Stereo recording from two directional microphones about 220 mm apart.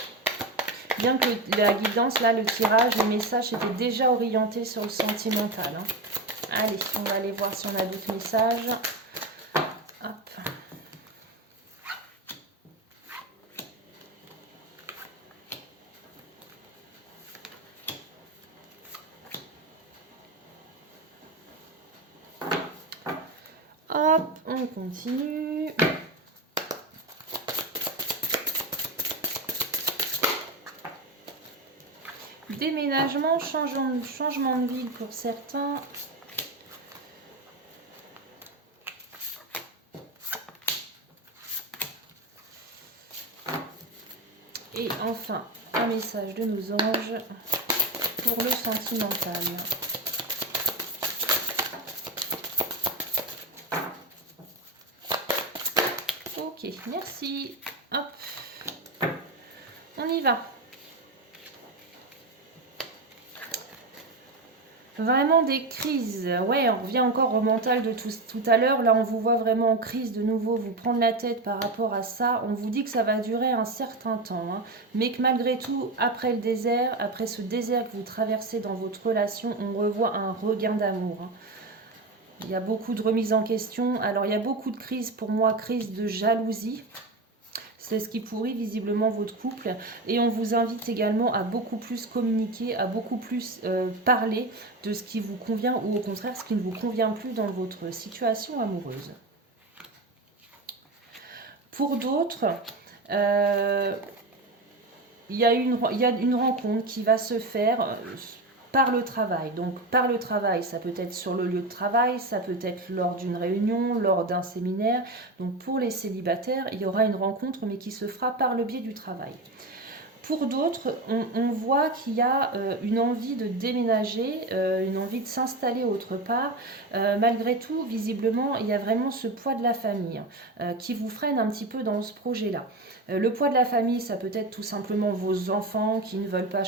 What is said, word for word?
Bien que le, la guidance, là, le tirage, les messages étaient déjà orientés sur le sentimental. Hein. Allez, on va aller voir si on a d'autres messages. Hop. Hop, on continue. Déménagement, changement, changement de ville pour certains. Et enfin, un message de nos anges pour le sentimental. Ok, merci. Hop, on y va. Vraiment des crises. Ouais, on revient encore au mental de tout, tout à l'heure. Là, on vous voit vraiment en crise de nouveau, vous prendre la tête par rapport à ça. On vous dit que ça va durer un certain temps. Hein, mais que malgré tout, après le désert, après ce désert que vous traversez dans votre relation, on revoit un regain d'amour. Hein. Il y a beaucoup de remises en question. Alors, il y a beaucoup de crises. Pour moi, crise de jalousie. C'est ce qui pourrit visiblement votre couple. Et on vous invite également à beaucoup plus communiquer, à beaucoup plus euh, parler de ce qui vous convient ou au contraire ce qui ne vous convient plus dans votre situation amoureuse. Pour d'autres, euh, il y a une, il y a une rencontre qui va se faire euh, par le travail. Donc par le travail, ça peut être sur le lieu de travail, ça peut être lors d'une réunion, lors d'un séminaire. Donc pour les célibataires, il y aura une rencontre mais qui se fera par le biais du travail. Pour d'autres, on, on voit qu'il y a euh, une envie de déménager, euh, une envie de s'installer autre part. Euh, malgré tout, visiblement, il y a vraiment ce poids de la famille euh, qui vous freine un petit peu dans ce projet-là. Euh, le poids de la famille, ça peut être tout simplement vos enfants qui ne veulent pas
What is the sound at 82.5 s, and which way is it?
A woman's voice, 40° right (ahead or behind).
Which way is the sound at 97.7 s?
40° right (ahead or behind).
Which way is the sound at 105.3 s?
40° right (ahead or behind).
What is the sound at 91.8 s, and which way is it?
Speech, 45° right (ahead or behind).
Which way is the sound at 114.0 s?
45° right (ahead or behind).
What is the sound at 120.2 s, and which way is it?
A woman's voice, 40° right (ahead or behind).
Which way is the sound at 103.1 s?
45° right (ahead or behind).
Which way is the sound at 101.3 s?
40° right (ahead or behind).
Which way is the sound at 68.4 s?
45° right (ahead or behind).